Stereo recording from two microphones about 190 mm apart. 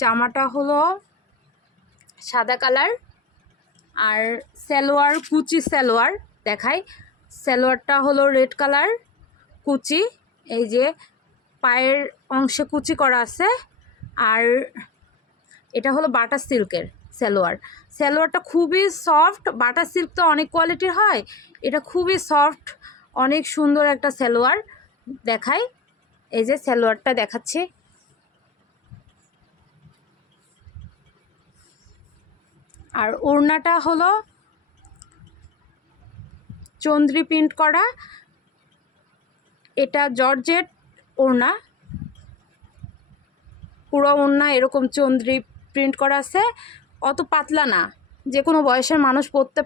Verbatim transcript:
জামাটা হলো সাদা কালার আর সালোয়ার কুচি সালোয়ার দেখাই। সালোয়ারটা হলো রেড কালার কুচি, এই যে পায়ের অংশে কুচি করা আছে। আর এটা হলো বাটা সিল্কের সালোয়ার। সালোয়ারটা খুবই সফট, বাটা সিল্ক তো অনেক কোয়ালিটির হয়, এটা খুবই সফট, অনেক সুন্দর একটা সালোয়ার দেখাই। এই যে সালোয়ারটা দেখাচ্ছি, আর ওড়নাটা হলো চন্দ্রি প্রিন্ট করা, এটা জর্জেট ওড়না, পুরো ওড়না এরকম চন্দ্রি প্রিন্ট করা আছে, অত পাতলা না, যে কোনো বয়সের মানুষ পরতে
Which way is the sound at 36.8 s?
20° left (ahead or behind).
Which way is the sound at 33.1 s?
30° left (ahead or behind).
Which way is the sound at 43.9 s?
20° left (ahead or behind).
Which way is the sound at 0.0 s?
15° left (ahead or behind).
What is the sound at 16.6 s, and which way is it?
A woman's voice, 20° left (ahead or behind).